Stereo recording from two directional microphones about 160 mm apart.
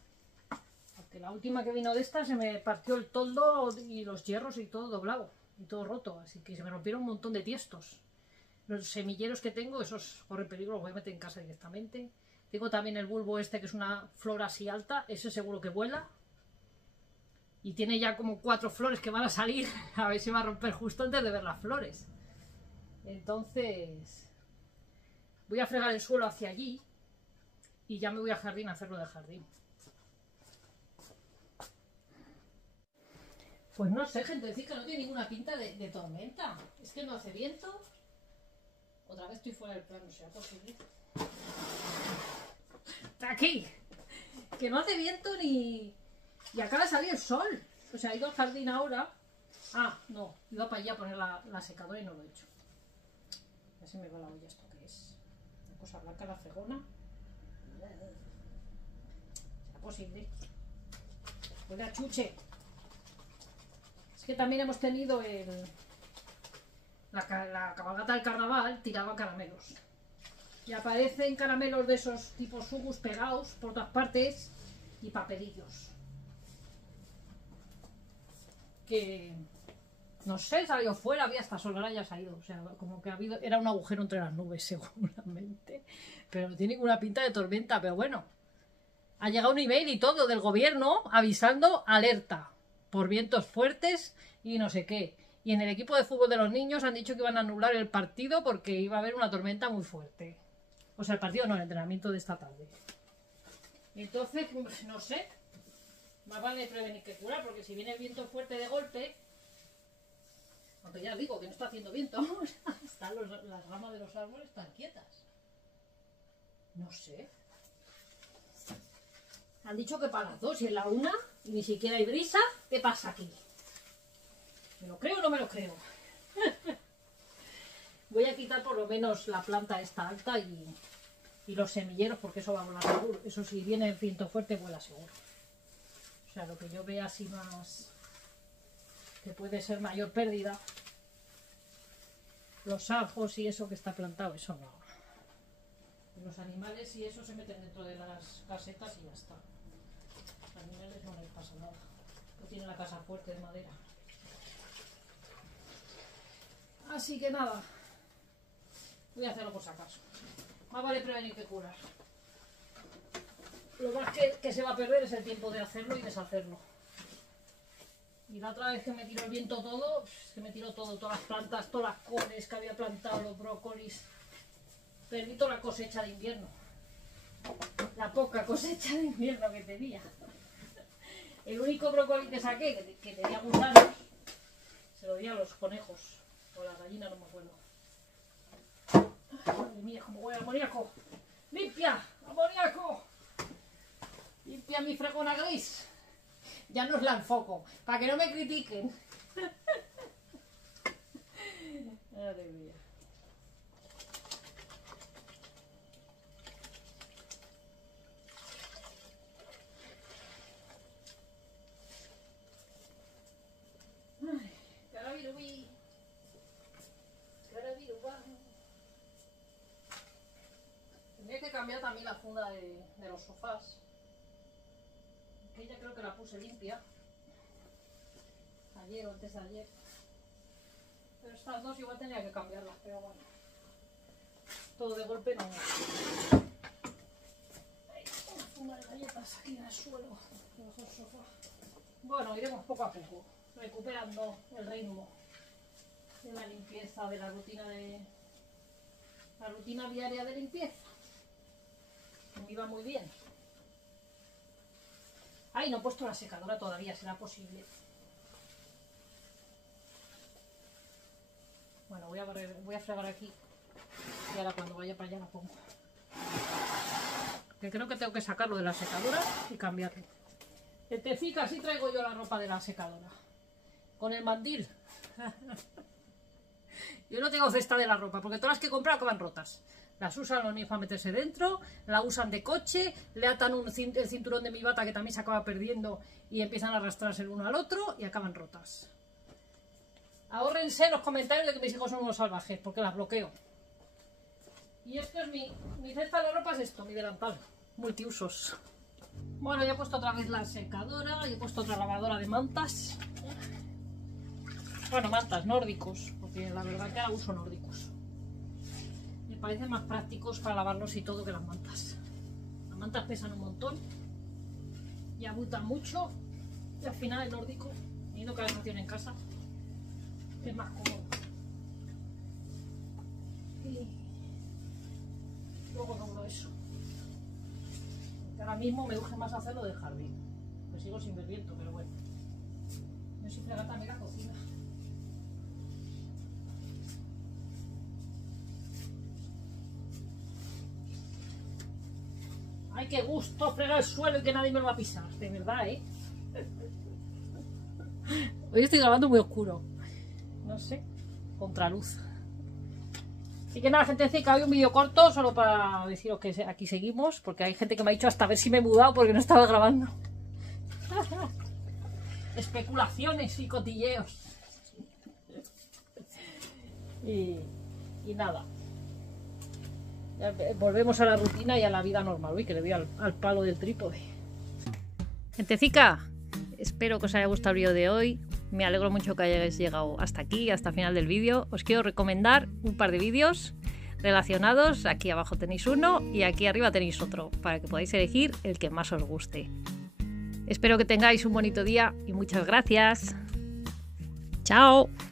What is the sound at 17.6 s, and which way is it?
Speech, 5° left (ahead or behind).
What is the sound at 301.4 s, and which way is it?
Speech, centre (ahead or behind).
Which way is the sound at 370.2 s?
20° right (ahead or behind).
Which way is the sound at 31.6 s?
5° left (ahead or behind).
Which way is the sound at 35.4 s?
35° left (ahead or behind).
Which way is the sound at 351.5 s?
20° right (ahead or behind).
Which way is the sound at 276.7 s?
20° right (ahead or behind).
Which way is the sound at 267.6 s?
Centre (ahead or behind).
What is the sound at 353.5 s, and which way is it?
Speech, 5° right (ahead or behind).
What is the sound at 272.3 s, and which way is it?
Speech, 15° right (ahead or behind).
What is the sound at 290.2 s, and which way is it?
Speech, 20° right (ahead or behind).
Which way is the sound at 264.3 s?
5° left (ahead or behind).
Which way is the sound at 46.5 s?
20° left (ahead or behind).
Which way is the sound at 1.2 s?
5° left (ahead or behind).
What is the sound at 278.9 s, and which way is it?
Speech, 15° right (ahead or behind).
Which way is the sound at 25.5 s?
10° left (ahead or behind).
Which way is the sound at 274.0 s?
25° right (ahead or behind).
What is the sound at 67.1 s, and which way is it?
Speech, 20° left (ahead or behind).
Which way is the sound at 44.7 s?
20° left (ahead or behind).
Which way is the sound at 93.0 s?
Centre (ahead or behind).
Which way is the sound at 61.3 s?
25° left (ahead or behind).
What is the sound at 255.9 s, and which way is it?
Speech, 10° right (ahead or behind).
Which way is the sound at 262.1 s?
15° right (ahead or behind).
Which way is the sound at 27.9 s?
10° left (ahead or behind).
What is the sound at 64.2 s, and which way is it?
Speech, 25° left (ahead or behind).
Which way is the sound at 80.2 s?
15° left (ahead or behind).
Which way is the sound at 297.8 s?
20° right (ahead or behind).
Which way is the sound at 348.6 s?
30° right (ahead or behind).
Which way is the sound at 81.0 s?
Centre (ahead or behind).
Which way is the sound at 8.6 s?
5° left (ahead or behind).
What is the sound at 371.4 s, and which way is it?
Speech, centre (ahead or behind).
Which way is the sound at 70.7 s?
20° left (ahead or behind).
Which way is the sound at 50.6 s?
20° left (ahead or behind).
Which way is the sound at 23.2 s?
15° left (ahead or behind).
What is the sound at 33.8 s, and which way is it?
Speech, 5° left (ahead or behind).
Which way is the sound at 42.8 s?
15° left (ahead or behind).